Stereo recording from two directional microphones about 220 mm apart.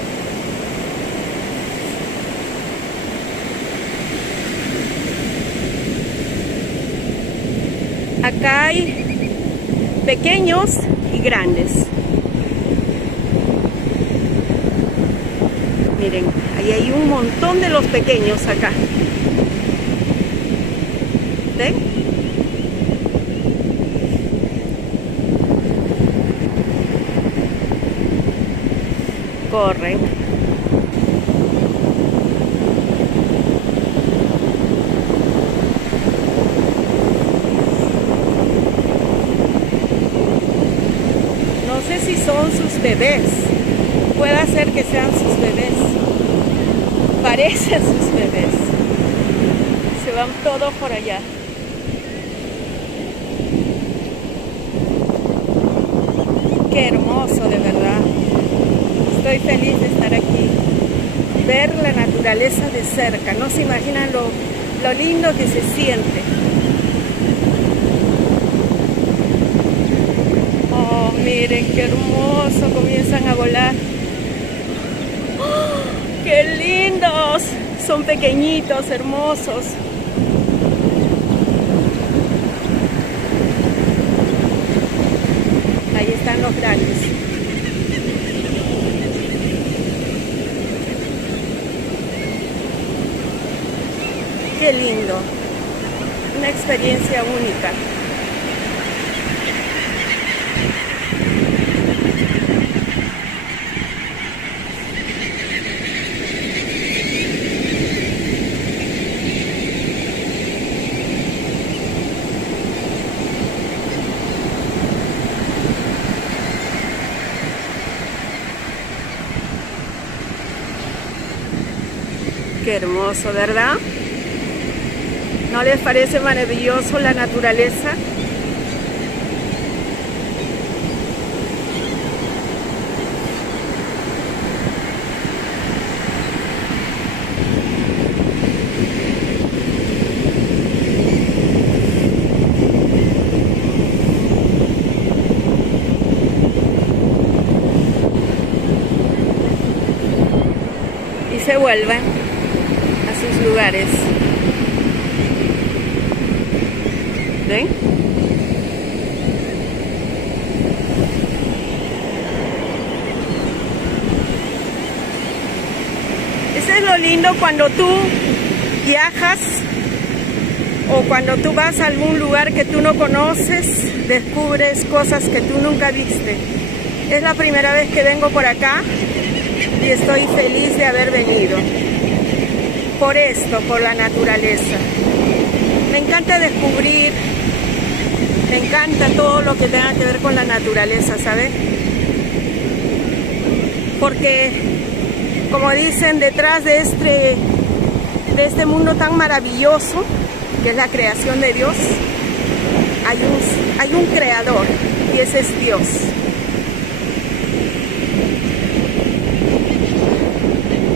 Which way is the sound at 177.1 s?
15° left (ahead or behind).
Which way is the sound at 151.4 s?
Centre (ahead or behind).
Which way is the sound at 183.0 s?
10° left (ahead or behind).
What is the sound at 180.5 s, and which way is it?
Speech, 15° left (ahead or behind).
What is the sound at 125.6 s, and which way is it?
Speech, 5° left (ahead or behind).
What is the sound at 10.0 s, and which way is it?
Speech, 5° left (ahead or behind).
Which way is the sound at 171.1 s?
5° left (ahead or behind).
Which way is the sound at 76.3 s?
Centre (ahead or behind).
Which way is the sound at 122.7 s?
5° left (ahead or behind).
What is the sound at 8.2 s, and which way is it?
Speech, 5° left (ahead or behind).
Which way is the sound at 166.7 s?
10° left (ahead or behind).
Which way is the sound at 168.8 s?
10° left (ahead or behind).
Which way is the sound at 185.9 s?
15° left (ahead or behind).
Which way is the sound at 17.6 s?
Centre (ahead or behind).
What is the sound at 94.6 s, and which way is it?
Speech, 15° left (ahead or behind).